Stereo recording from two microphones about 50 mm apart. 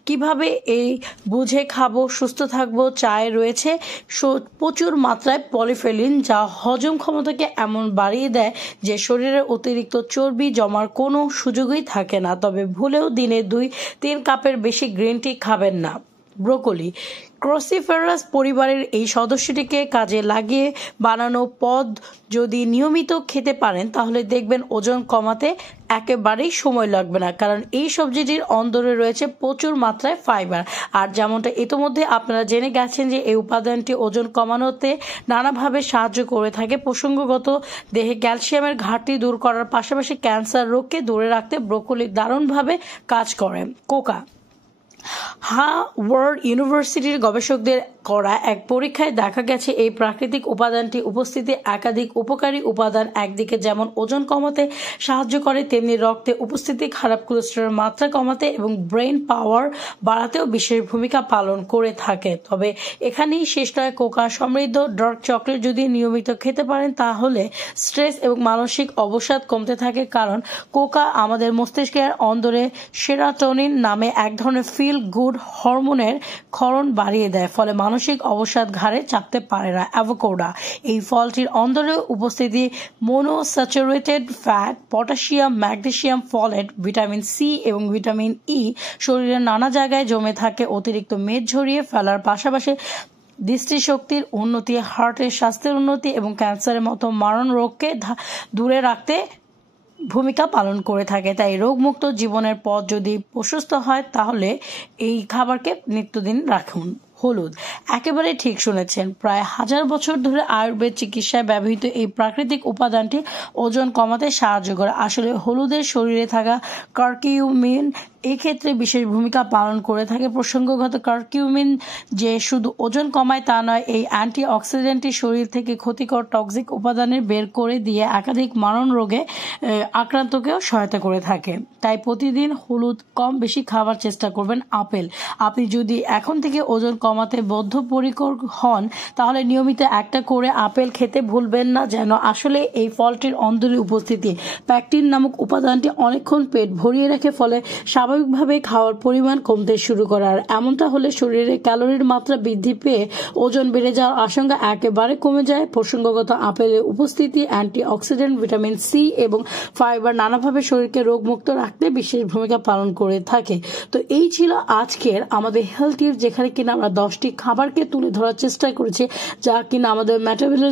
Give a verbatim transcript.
কিভাবে এই বুঝে খাবো সুস্থ থাকবো চায়ে রয়েছে প্রচুর মাত্রায় পলিফেলিন, যা হজম ক্ষমতাকে এমন বাড়িয়ে দেয় যে শরীরে অতিরিক্ত চর্বি জমার কোনো সুযোগই থাকে না। তবে ভুলেও দিনে দুই তিন কাপের বেশি গ্রিন টি খাবেন না। ব্রোকলি ক্রসিফেরাস পরিবারের এই সদস্যটিকে কাজে লাগিয়ে বানানো পদ যদি নিয়মিত খেতে পারেন তাহলে দেখবেন ওজন কমাতে একেবারেই সময় লাগবে না, কারণ এই সবজিটির অন্দরে রয়েছে প্রচুর মাত্রায় ফাইবার। আর যেমনটা ইতোমধ্যে আপনারা জেনে গেছেন যে এই উপাদানটি ওজন কমানোতে নানাভাবে সাহায্য করে থাকে। প্রসঙ্গগত দেহে ক্যালসিয়ামের ঘাটতি দূর করার পাশাপাশি ক্যান্সার রোগকে দূরে রাখতে ব্রোকলি দারুণভাবে কাজ করে। কোকা হার্ভার্ড ইউনিভার্সিটির গবেষকদের করা এক পরীক্ষায় দেখা গেছে এই প্রাকৃতিক উপাদানটি উপস্থিতি একাধিক উপকারী উপাদান একদিকে যেমন ওজন কমাতে সাহায্য করে, তেমনি রক্তে উপস্থিতি খারাপ কোলেস্টেরলের মাত্রা কমাতে এবং ব্রেন পাওয়ার বাড়াতেও বিশেষ ভূমিকা পালন করে থাকে। তবে এখানেই শেষ নয়, কোকা সমৃদ্ধ ডার্ক চকলেট যদি নিয়মিত খেতে পারেন তাহলে স্ট্রেস এবং মানসিক অবসাদ কমতে থাকে, কারণ কোকা আমাদের মস্তিষ্কের অন্দরে সেরাটোনিন নামে এক ধরনের ফিল গুড হরমোনের ক্ষরণ বাড়িয়ে দেয়, ফলে মানসিক অবসাদ ঘাড়ে চাপতে পারে না। অ্যাভোকাডো এই ফলটির অন্দরে উপস্থিতি monounsaturated fat, potassium, magnesium, folate, vitamin C এবং ভিটামিন ই শরীরের নানা জায়গায় জমে থাকে অতিরিক্ত মেদ ঝরিয়ে ফেলার পাশাপাশি দৃষ্টিশক্তির উন্নতি, হার্টের স্বাস্থ্যের উন্নতি এবং ক্যান্সারের মতো মারণ রোগকে দূরে রাখতে ভূমিকা পালন করে থাকে। তাই রোগমুক্ত জীবনের পথ যদি প্রশস্ত হয় তাহলে এই খাবারকে নিত্যদিন রাখুন। হলুদ একেবারে ঠিক শুনেছেন, প্রায় হাজার বছর ধরে আয়ুর্বেদ চিকিৎসায় ব্যবহৃত এই প্রাকৃতিক উপাদানটি ওজন কমাতে সাহায্য করে। আসলে হলুদের শরীরে থাকা কার্কিউমিন এই ক্ষেত্রে বিশেষ ভূমিকা পালন করে থাকে। প্রসঙ্গগত কার্কিউমিন যে শুধু ওজন কমায় তা নয়, এই অ্যান্টি অক্সিডেন্টটি শরীর থেকে ক্ষতিকর টক্সিক উপাদানের বের করে দিয়ে একাধিক মারণ রোগে আক্রান্তকেও সহায়তা করে থাকে। তাই প্রতিদিন হলুদ কম বেশি খাবার চেষ্টা করবেন। আপেল আপনি যদি এখন থেকে ওজন কমাতে বদ্ধপরিকর হন তাহলে নিয়মিত একটা করে আপেল খেতে ভুলবেন না, যেন আসলে এই ফলটির অন্দরে উপস্থিতি প্যাকটিন নামক উপাদানটি অনেকক্ষণ পেট ভরিয়ে রাখে, ফলে স্বাভাবিকভাবে খাওয়ার পরিমাণ কমতে শুরু করে। আর এমনটা হলে শরীরে ক্যালোরির মাত্রা বৃদ্ধি পেয়ে ওজন বেড়ে যাওয়ার আশঙ্কা একেবারে কমে যায়। প্রসঙ্গগত আপেলের উপস্থিতি অ্যান্টি অক্সিডেন্ট, ভিটামিন সি এবং ফাইবার নানাভাবে শরীরকে রোগমুক্ত রাখতে বিশেষ ভূমিকা পালন করে থাকে। তো এই ছিল আজকের আমাদের হেলথ টিপস, যেখানে কিনা আমরা দশটি খাবারকে তুলে ধরার চেষ্টা করেছি যা কিনা আমাদের মেটাবলিজম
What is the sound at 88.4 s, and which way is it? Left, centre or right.
Speech, right.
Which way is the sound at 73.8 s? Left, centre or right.
Right.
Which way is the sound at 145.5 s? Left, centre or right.
Right.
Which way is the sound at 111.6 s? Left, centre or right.
Centre.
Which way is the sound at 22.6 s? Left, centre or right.
Centre.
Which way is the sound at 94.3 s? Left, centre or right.
Centre.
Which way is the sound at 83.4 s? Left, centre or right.
Centre.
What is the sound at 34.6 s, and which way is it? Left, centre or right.
Speech, centre.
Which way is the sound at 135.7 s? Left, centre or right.
Right.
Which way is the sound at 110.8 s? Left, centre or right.
Centre.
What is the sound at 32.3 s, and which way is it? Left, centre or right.
Speech, right.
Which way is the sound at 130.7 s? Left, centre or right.
Right.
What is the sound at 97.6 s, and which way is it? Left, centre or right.
A woman's voice, right.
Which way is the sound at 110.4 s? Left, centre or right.
Right.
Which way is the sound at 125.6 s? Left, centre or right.
Right.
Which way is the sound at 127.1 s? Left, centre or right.
Right.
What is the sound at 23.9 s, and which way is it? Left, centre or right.
Speech, centre.